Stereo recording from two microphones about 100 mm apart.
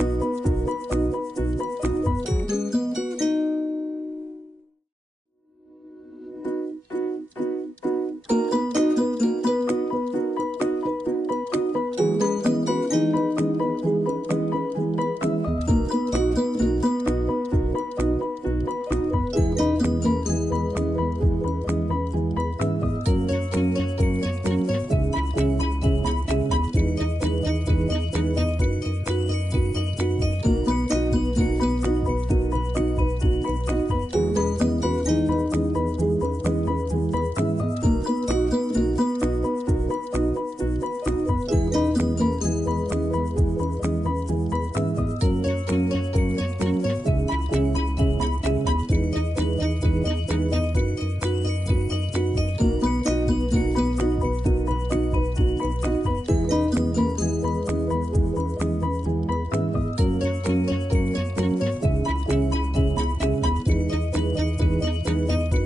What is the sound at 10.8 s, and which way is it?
Music, centre (ahead or behind).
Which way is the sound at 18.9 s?
5° left (ahead or behind).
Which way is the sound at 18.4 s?
20° left (ahead or behind).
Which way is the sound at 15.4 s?
Centre (ahead or behind).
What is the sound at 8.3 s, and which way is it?
Music, 5° right (ahead or behind).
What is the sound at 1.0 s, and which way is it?
Music, centre (ahead or behind).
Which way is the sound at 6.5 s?
20° left (ahead or behind).